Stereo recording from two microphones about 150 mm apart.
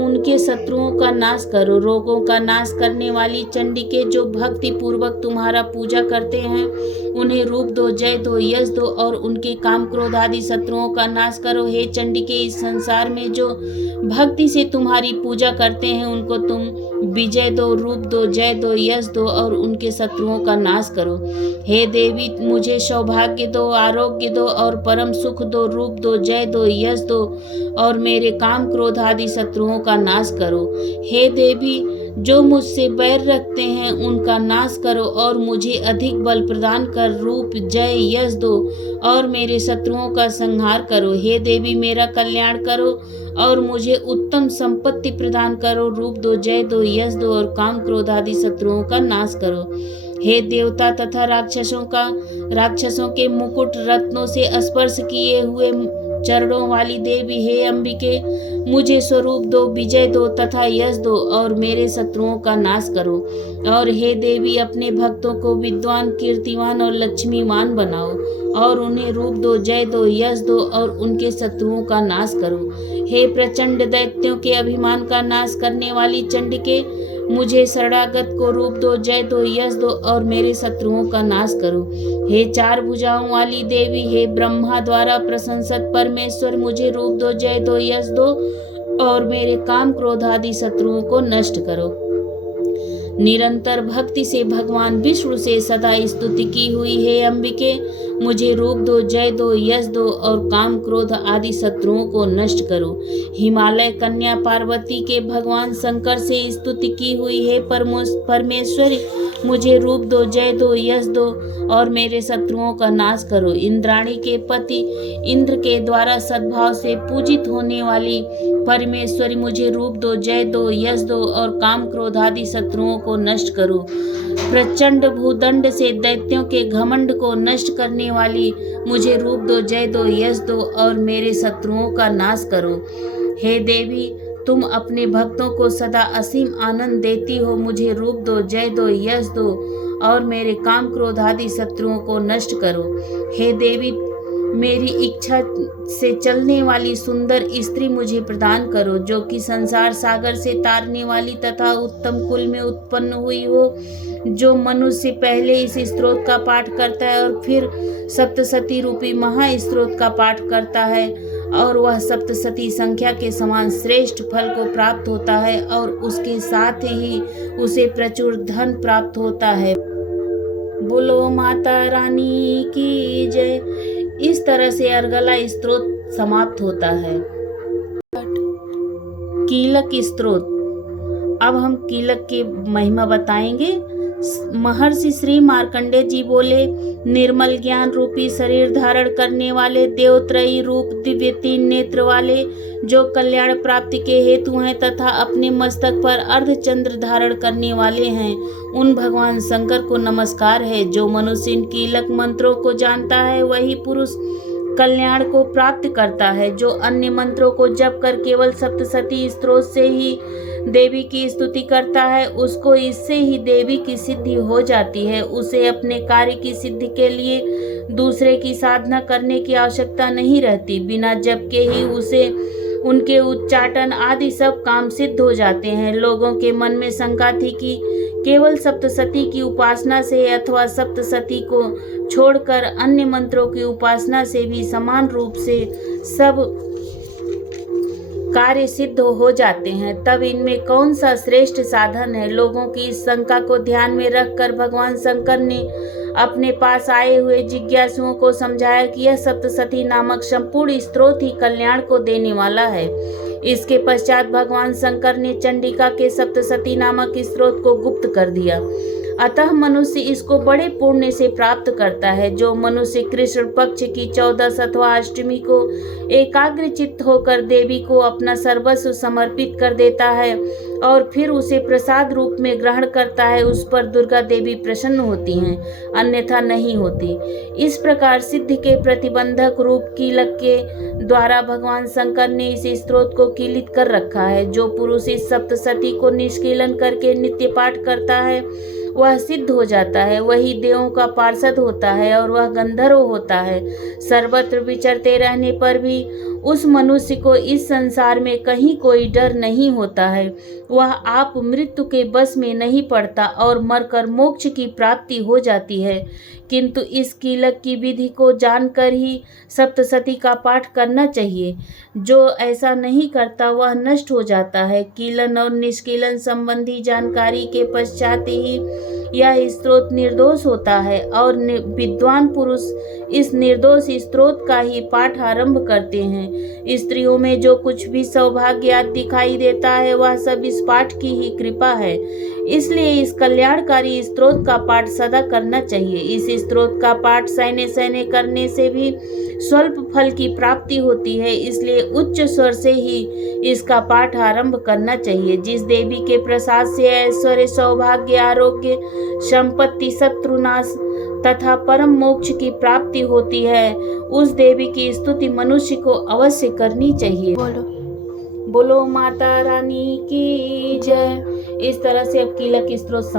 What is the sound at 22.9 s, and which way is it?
Speech, 50° right (ahead or behind).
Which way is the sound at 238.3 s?
65° right (ahead or behind).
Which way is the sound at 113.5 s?
45° right (ahead or behind).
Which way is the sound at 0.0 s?
40° right (ahead or behind).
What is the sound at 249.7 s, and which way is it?
A woman's voice, 90° right.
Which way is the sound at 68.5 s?
45° right (ahead or behind).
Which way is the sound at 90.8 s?
45° right (ahead or behind).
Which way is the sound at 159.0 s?
70° right (ahead or behind).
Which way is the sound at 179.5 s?
50° right (ahead or behind).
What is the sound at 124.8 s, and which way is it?
A woman's voice, 40° right (ahead or behind).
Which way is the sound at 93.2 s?
45° right (ahead or behind).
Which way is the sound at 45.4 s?
50° right (ahead or behind).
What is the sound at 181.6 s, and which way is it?
A woman's voice, 55° right (ahead or behind).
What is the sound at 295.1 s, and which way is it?
A woman's voice, 90° right.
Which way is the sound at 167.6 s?
70° right (ahead or behind).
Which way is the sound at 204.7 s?
60° right (ahead or behind).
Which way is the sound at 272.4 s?
90° right.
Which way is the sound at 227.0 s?
70° right (ahead or behind).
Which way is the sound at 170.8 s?
55° right (ahead or behind).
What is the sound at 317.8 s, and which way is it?
Speech, 65° right (ahead or behind).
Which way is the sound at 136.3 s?
70° right (ahead or behind).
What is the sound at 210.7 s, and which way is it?
A woman's voice, 70° right (ahead or behind).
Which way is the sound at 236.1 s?
65° right (ahead or behind).